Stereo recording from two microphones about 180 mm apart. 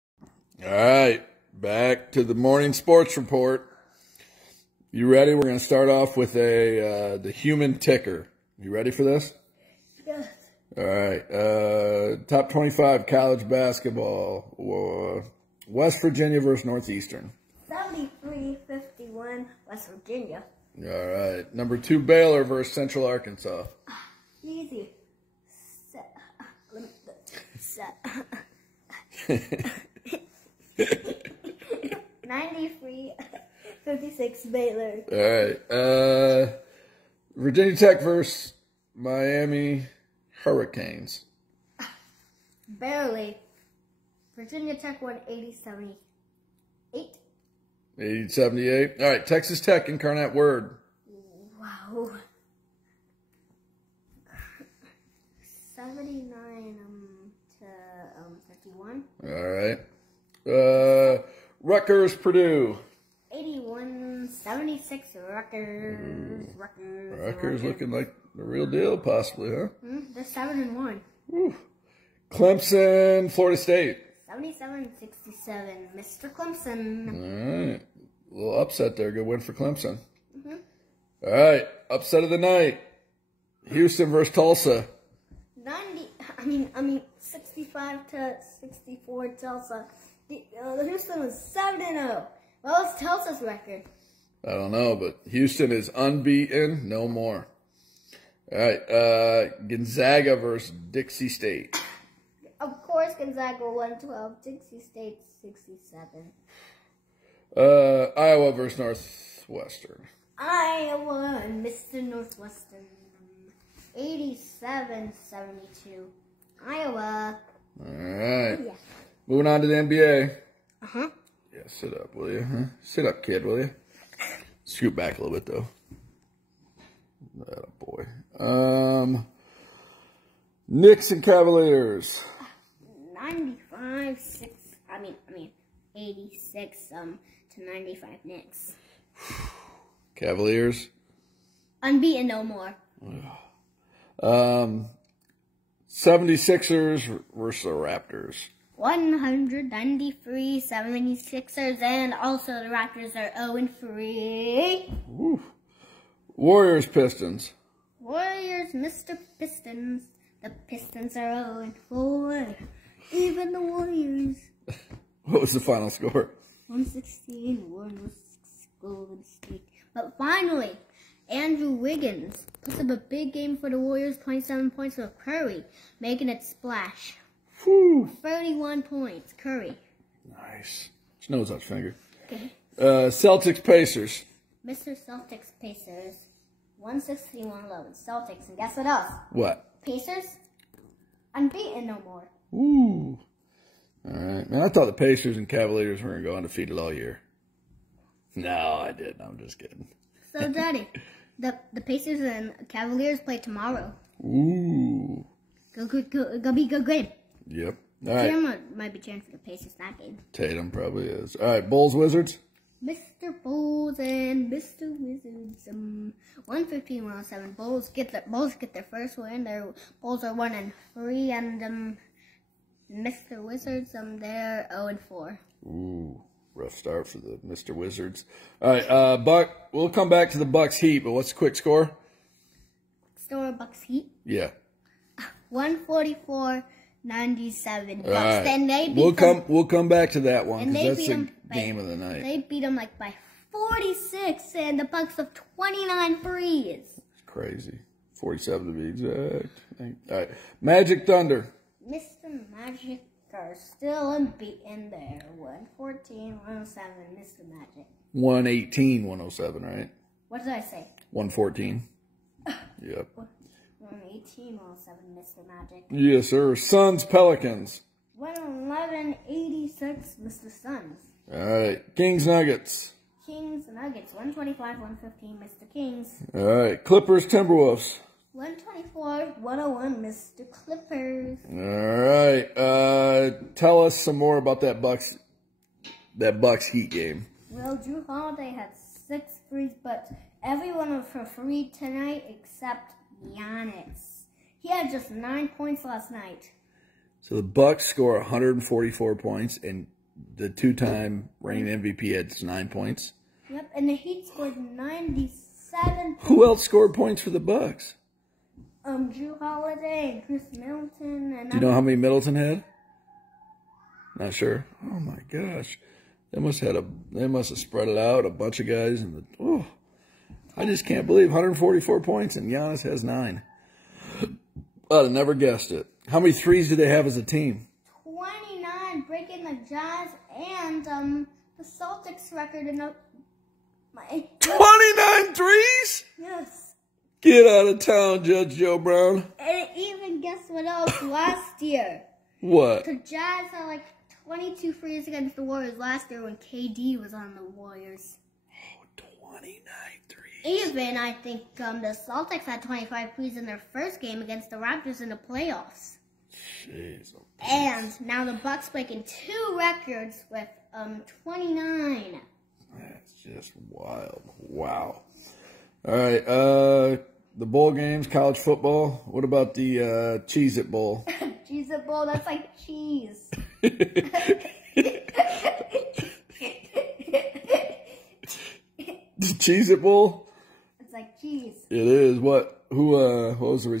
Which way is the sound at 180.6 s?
90° right.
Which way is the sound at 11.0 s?
15° right (ahead or behind).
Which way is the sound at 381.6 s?
5° right (ahead or behind).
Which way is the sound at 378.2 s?
Centre (ahead or behind).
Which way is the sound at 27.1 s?
Centre (ahead or behind).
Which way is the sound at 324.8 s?
10° right (ahead or behind).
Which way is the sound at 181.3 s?
10° right (ahead or behind).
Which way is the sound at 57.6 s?
Centre (ahead or behind).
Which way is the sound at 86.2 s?
Centre (ahead or behind).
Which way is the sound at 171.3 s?
Centre (ahead or behind).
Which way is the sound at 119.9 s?
10° right (ahead or behind).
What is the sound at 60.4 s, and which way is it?
Speech, centre (ahead or behind).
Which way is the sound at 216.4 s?
Centre (ahead or behind).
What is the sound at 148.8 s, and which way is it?
A woman's voice, 5° left (ahead or behind).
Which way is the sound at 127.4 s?
20° right (ahead or behind).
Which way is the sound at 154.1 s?
10° right (ahead or behind).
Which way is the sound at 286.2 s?
15° right (ahead or behind).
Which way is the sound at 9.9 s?
15° right (ahead or behind).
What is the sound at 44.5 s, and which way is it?
A woman's voice, 10° right (ahead or behind).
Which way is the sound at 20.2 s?
Centre (ahead or behind).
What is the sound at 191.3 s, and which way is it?
A woman's voice, centre (ahead or behind).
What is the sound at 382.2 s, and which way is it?
Speech, 15° right (ahead or behind).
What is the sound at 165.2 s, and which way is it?
Speech, 10° right (ahead or behind).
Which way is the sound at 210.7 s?
15° right (ahead or behind).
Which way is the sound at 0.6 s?
Centre (ahead or behind).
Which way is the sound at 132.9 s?
10° right (ahead or behind).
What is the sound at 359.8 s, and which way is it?
A woman's voice, centre (ahead or behind).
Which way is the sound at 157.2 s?
5° right (ahead or behind).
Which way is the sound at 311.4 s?
10° right (ahead or behind).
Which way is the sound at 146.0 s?
10° right (ahead or behind).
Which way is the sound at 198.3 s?
Centre (ahead or behind).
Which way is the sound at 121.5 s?
10° right (ahead or behind).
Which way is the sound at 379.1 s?
15° right (ahead or behind).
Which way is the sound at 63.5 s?
10° right (ahead or behind).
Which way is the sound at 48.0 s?
Centre (ahead or behind).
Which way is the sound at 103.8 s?
Centre (ahead or behind).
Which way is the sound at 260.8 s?
10° right (ahead or behind).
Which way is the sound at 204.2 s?
15° right (ahead or behind).